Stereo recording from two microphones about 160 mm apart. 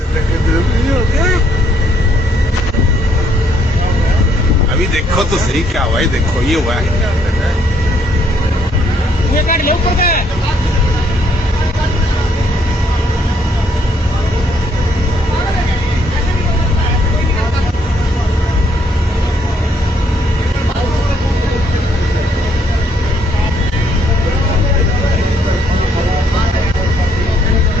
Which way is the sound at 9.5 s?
65° left (ahead or behind).